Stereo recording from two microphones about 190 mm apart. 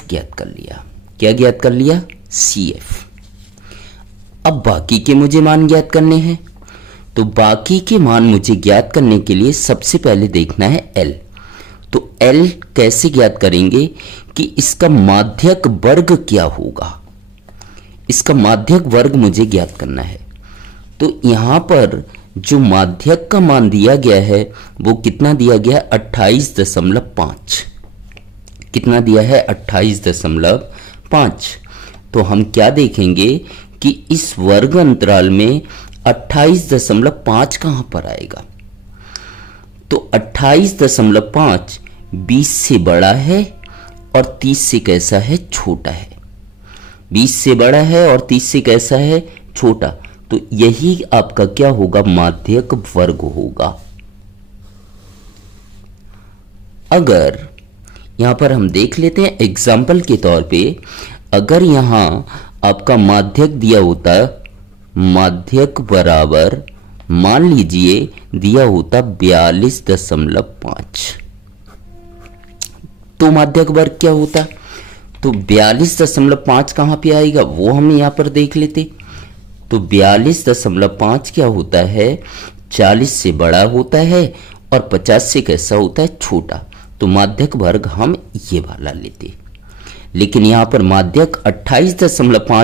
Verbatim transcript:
ज्ञात कर लिया। क्या ज्ञात कर लिया? C F. अब बाकी के मुझे मान ज्ञात करने हैं, तो बाकी के मान मुझे ज्ञात करने के लिए सबसे पहले देखना है L। तो L कैसे ज्ञात करेंगे कि इसका माध्यक वर्ग क्या होगा, इसका माध्यक वर्ग मुझे ज्ञात करना है। तो यहाँ पर जो माध्यक का मान दिया गया है वो कितना दिया गया है? अट्ठाईस दशमलव पाँच। कितना दिया है? अट्ठाईस दशमलव पाँच। तो हम क्या देखेंगे कि इस वर्ग अंतराल में अट्ठाईस दशमलव पाँच कहाँ पर आएगा? तो अट्ठाईस दशमलव पाँच बीस से बड़ा है और तीस से कैसा है? छोटा है। बीस से बड़ा है और तीस से कैसा है? छोटा। तो यही आपका क्या होगा? माध्यक वर्ग होगा। अगर यहां पर हम देख लेते हैं एग्जाम्पल के तौर पे, अगर यहां आपका माध्यक दिया होता, माध्यक बराबर मान लीजिए दिया होता बयालीस दशमलव पाँच, तो माध्यक वर्ग क्या होता? तो बयालीस दशमलव पाँच कहाँ पे आएगा वो हम यहाँ पर देख लेते। तो बयालीस दशमलव पाँच क्या होता है? चालीस से बड़ा होता है और पचास से कैसा होता है? छोटा। तो माध्यक वर्ग हम ये वाला लेते, लेकिन यहाँ पर माध्यक अट्ठाईस दशमलव पाँच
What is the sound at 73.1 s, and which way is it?
Speech, 55° right (ahead or behind).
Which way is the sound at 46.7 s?
50° right (ahead or behind).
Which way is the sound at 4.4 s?
50° right (ahead or behind).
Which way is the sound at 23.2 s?
55° right (ahead or behind).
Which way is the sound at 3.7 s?
50° right (ahead or behind).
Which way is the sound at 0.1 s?
50° right (ahead or behind).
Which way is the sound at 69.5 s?
50° right (ahead or behind).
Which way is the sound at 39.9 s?
45° right (ahead or behind).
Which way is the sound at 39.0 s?
45° right (ahead or behind).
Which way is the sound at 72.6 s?
50° right (ahead or behind).